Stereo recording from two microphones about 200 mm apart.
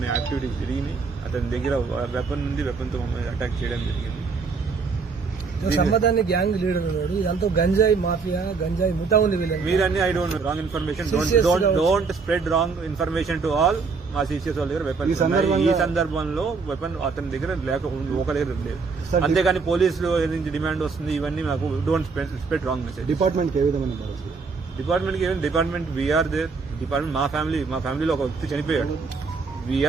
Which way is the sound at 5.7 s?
55° left (ahead or behind).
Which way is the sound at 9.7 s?
Centre (ahead or behind).